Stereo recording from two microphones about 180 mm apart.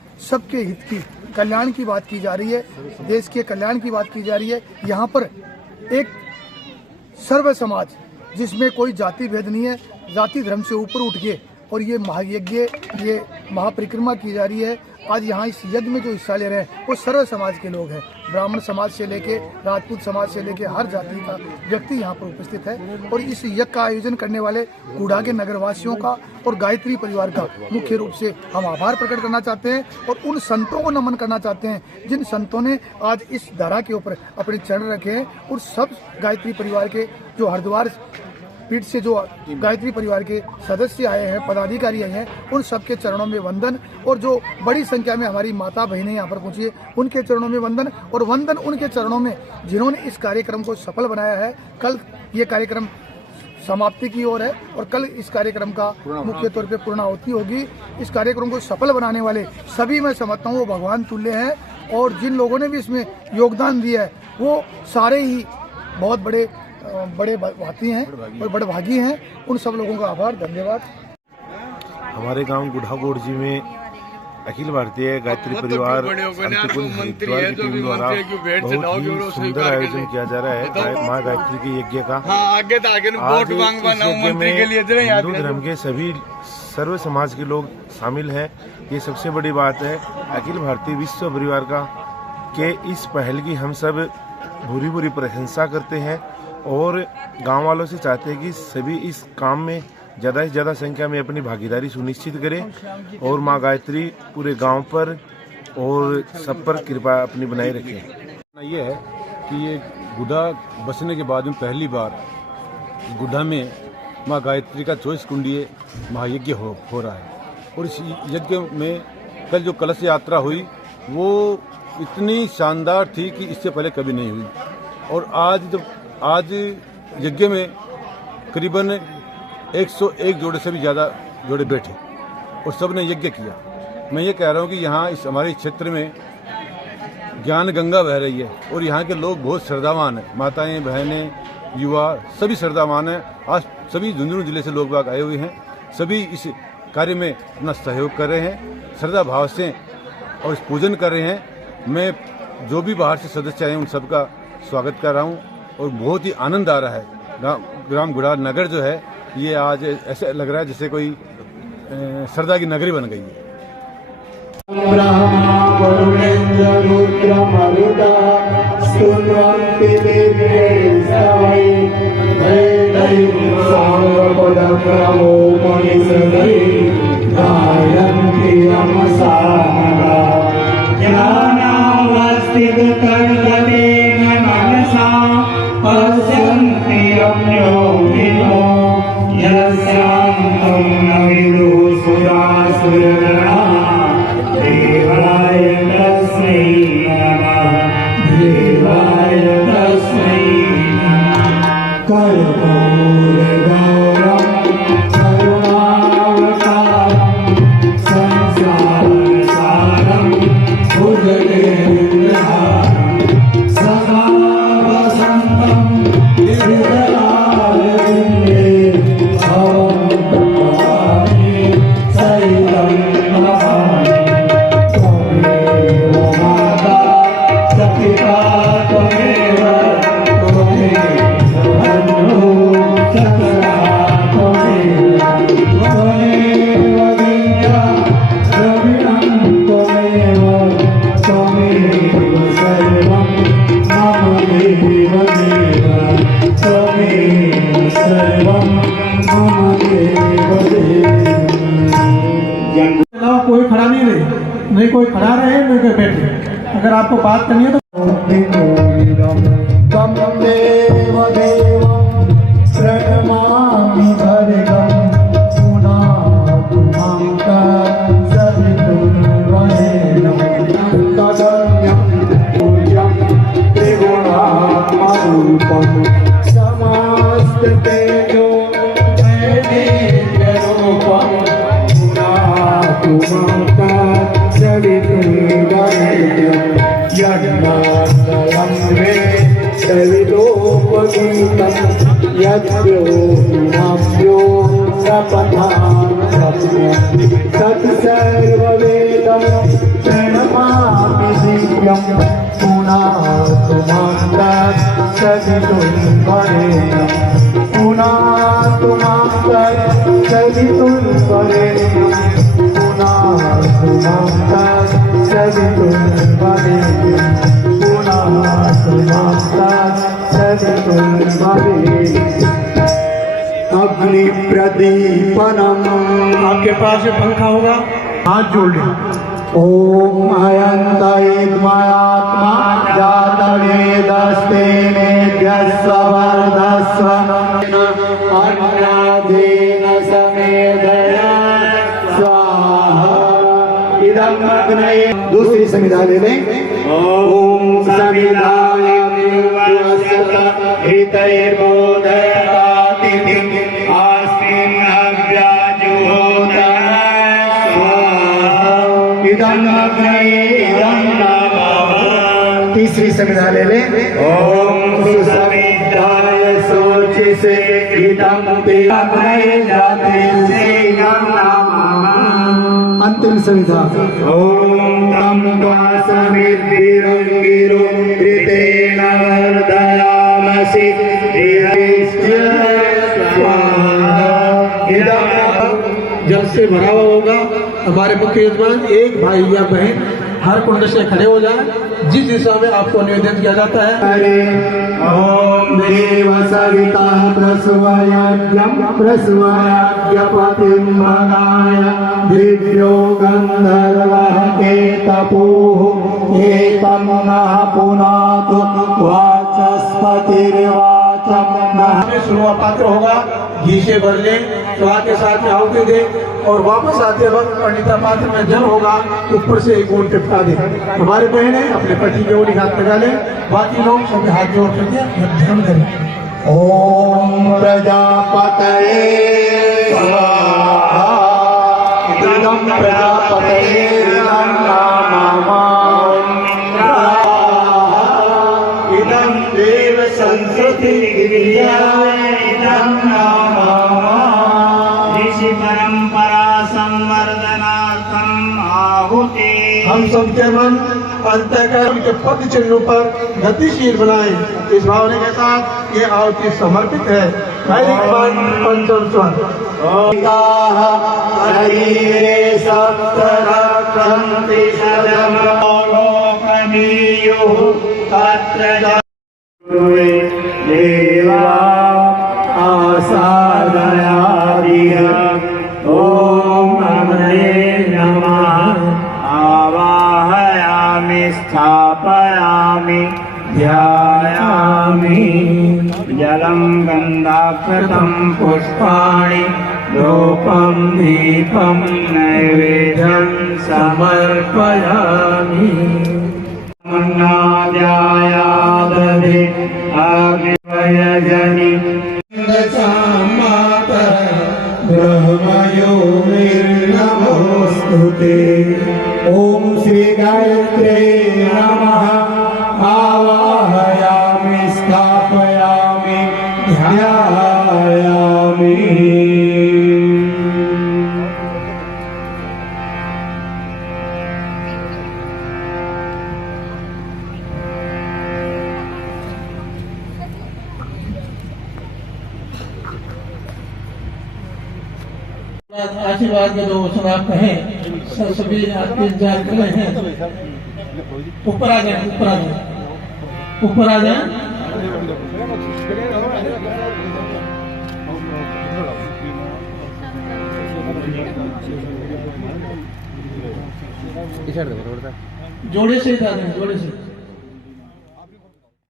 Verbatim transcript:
सबके हित की, कल्याण की बात की जा रही है, देश के कल्याण की बात की जा रही है। यहाँ पर एक सर्व समाज जिसमें कोई जाति भेद नहीं है, जाति धर्म से ऊपर उठ के और ये महायज्ञ, ये महापरिक्रमा की जा रही है। आज यहाँ इस यज्ञ में जो हिस्सा ले रहे हैं वो सर्व समाज के लोग हैं, ब्राह्मण समाज से लेके राजपूत समाज से लेके हर जाति का व्यक्ति यहाँ पर उपस्थित है। और इस यज्ञ का आयोजन करने वाले कूड़ा के नगरवासियों का और गायत्री परिवार का मुख्य रूप से हम आभार प्रकट करना चाहते हैं और उन संतों को नमन करना चाहते हैं जिन संतों ने आज इस धरा के ऊपर अपने चरण रखे हैं। और सब गायत्री परिवार के जो हरिद्वार पीठ से जो गायत्री परिवार के सदस्य आए हैं, पदाधिकारी आए हैं, उन सबके चरणों में वंदन। और जो बड़ी संख्या में हमारी माता बहनें यहाँ पर पहुंची है, उनके चरणों में वंदन। और वंदन उनके चरणों में जिन्होंने इस कार्यक्रम को सफल बनाया है। कल ये कार्यक्रम समाप्ति की ओर है और कल इस कार्यक्रम का मुख्य तौर पे पूर्णाहुति होगी। इस कार्यक्रम को सफल बनाने वाले सभी मैं समझता हूँ वो भगवान तुल्य हैं और जिन लोगों ने भी इसमें योगदान दिया है वो सारे ही बहुत बड़े बड़े भाती हैं और बड़े भागी हैं। उन सब लोगों का आभार, धन्यवाद। हमारे गांव गुढ़ागोड़जी में अखिल भारतीय गायत्री परिवार हरिद्वार की टीम द्वारा बहुत ही सुंदर आयोजन किया जा रहा है माँ गायत्री के यज्ञ का। आज इस यज्ञ में हिंदू धर्म के सभी सर्व समाज के लोग शामिल हैं। ये सबसे बड़ी बात है। अखिल भारतीय विश्व परिवार का के इस पहल की हम सब भूरी भूरी प्रशंसा करते हैं और गांव वालों से चाहते हैं कि सभी इस काम में ज़्यादा से ज़्यादा संख्या में अपनी भागीदारी सुनिश्चित करें और माँ गायत्री पूरे गांव पर और सब पर कृपा अपनी बनाए रखें। ये है कि ये गुड्डा बसने के बाद में पहली बार गुड्डा में माँ गायत्री का चौबीस कुंडीय महायज्ञ हो, हो रहा है। और इस यज्ञ में कल जो कलश यात्रा हुई वो इतनी शानदार थी कि इससे पहले कभी नहीं हुई। और आज जब आज यज्ञ में करीबन एक सौ एक जोड़े से भी ज़्यादा जोड़े बैठे और सब ने यज्ञ किया। मैं ये कह रहा हूँ कि यहाँ इस हमारे क्षेत्र में ज्ञान गंगा बह रही है और यहाँ के लोग बहुत श्रद्धावान हैं। माताएं, बहनें, युवा सभी श्रद्धावान हैं। आज सभी झुंझुनू जिले से लोग बाग आए हुए हैं, सभी इस कार्य में अपना सहयोग कर रहे हैं, श्रद्धा भाव से और इस पूजन कर रहे हैं। मैं जो भी बाहर से सदस्य आए उन सबका स्वागत कर रहा हूँ और बहुत ही आनंद आ रहा है। ग्राम गुढ़ा नगर जो है ये आज ऐसे लग रहा है जैसे कोई श्रद्धा की नगरी बन गई है। कोई खड़ा नहीं रहे, नहीं कोई खड़ा रहे, नहीं कोई बैठे। अगर आपको बात करनी है तो जगन्नाथं मे शरीरोपगीतं यद्यो नाम्यो प्रपथामि तत्सर्ववेदं प्रणमामि दिव्यं पुनातु मां तत्सवितुर्वरेण्यं पुनातु मां तत्सवितुर्वरेण्यं पुनातु मां तत्सवितुर्वरेण्यं पुनातु मां तत्सवितुर्वरेण्यम्। अग्नि प्रदीपनम। आपके पास जो पंखा होगा हाथ जोड़ लें। ओम अयंतयिद्मयात्मा जातवेदस्तेनेभ्यस्वर्धस्व अन्नादेन समेधया स्वाहा। इदं अग्नये। दूसरी संविधा ले लें। ओम संविधाय देवस्य हितैर्बोधयताति आस्मिन् अव्याजुहोता स्वाहा। इदं अग्नये इदं नमः। तीसरी संविधा ले लें। ओम सुसमिताय शोचिसे इदं ते अग्नये जाते से इदं नमः। अंतिम संविधा। ओम तं वासमिद्भिरंगिरो ऋतेन वर्धयामसि देहस्य स्वाहा। इदं जल से भरा हुआ होगा। हमारे मुख्य यजमान एक भाई या बहन हर कुंड से खड़े हो जाए जिस दिशा में आपको निवेदन किया जाता है। ओम देव सविता प्रसवयज्ञं प्रसवयज्ञपतिं मनाय दिव्यो गन्धर्वः केतपुः एतं नः पुनातु वाचस्पतिर्वाचं नः। सुनवा पात्र होगा घी से भर ले स्वाहा के साथ में आहुति दे और वापस आते वक्त पंडिता पात्र में जल होगा ऊपर से एक बूंद टिपका दे। हमारे बहने अपने पति के ओढ़ी हाथ लगा ले। बाकी लोग सब हाथ जोड़ करके ध्यान करें। ओम प्रजापतये स्वाहा। इदं प्रजापतये नमः। इदं देव संस्कृति इदं नमः। ऋषि परंपरा संवर्धनार्थम आहुति। हम सब के मन अंतःकरण के पद चिन्हों पर गतिशील बनाए इस भावना के साथ ये आहुति समर्पित है। पंचम स्वर। शरीरे सप्तरक्षन्ति शतमलोकमीयुः तत्र देवा आसादयादिह। ओम अग्नये नमः। आवाहयामि स्थापयामि ध्यायामि। जलं गन्धाक्षतं पुष्पाणि धूपं दीपं नैवेद्यं समर्पयामि। मन्नाद्यायादधि अग्निवयजनि सामातः ब्रह्मयो निर्नमोस्तुते। ओम श्री गायत्रे नमः। आवाहयामि स्थापयामि ध्यायामि। आशीर्वाद के दो वचन आप कहें। सभी आपके इंतजार कर रहे हैं। ऊपर आ जाए ऊपर आ जाए ऊपर आ जाए। जोड़े से जोड़े से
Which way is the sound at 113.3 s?
30° left (ahead or behind).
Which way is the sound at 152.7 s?
20° left (ahead or behind).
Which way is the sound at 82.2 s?
55° left (ahead or behind).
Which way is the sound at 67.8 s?
25° left (ahead or behind).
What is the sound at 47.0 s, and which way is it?
A man's voice, 20° left (ahead or behind).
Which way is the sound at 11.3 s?
20° left (ahead or behind).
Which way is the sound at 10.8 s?
40° left (ahead or behind).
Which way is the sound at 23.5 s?
25° left (ahead or behind).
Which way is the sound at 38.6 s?
25° left (ahead or behind).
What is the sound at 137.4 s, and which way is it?
A man's voice, 25° left (ahead or behind).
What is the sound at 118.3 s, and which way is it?
A man's voice, 25° left (ahead or behind).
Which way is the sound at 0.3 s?
20° left (ahead or behind).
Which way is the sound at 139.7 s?
20° left (ahead or behind).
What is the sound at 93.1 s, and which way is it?
A man's voice, 25° left (ahead or behind).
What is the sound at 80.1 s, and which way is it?
Speech, 20° left (ahead or behind).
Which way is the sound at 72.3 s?
20° left (ahead or behind).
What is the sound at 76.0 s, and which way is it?
Speech, 55° left (ahead or behind).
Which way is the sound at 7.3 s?
20° left (ahead or behind).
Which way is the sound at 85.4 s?
20° left (ahead or behind).